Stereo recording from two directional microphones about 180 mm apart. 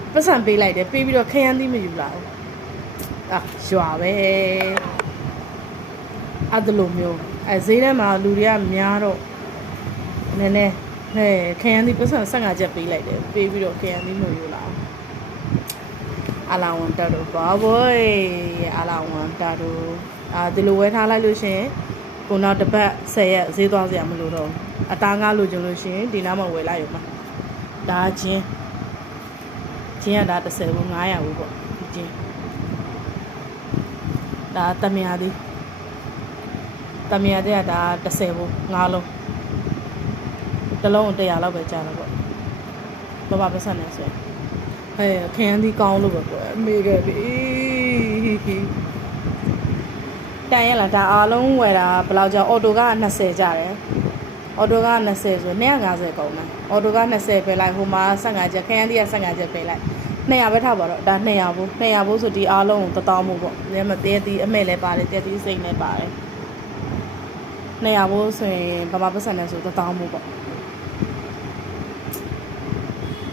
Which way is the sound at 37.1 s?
10° right (ahead or behind).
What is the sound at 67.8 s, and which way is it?
A woman's voice, 15° right (ahead or behind).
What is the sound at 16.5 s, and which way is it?
Speech, 20° right (ahead or behind).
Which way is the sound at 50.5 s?
20° right (ahead or behind).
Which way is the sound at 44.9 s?
20° right (ahead or behind).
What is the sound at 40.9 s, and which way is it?
Speech, 10° right (ahead or behind).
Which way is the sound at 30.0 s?
10° right (ahead or behind).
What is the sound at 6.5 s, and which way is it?
Speech, 20° right (ahead or behind).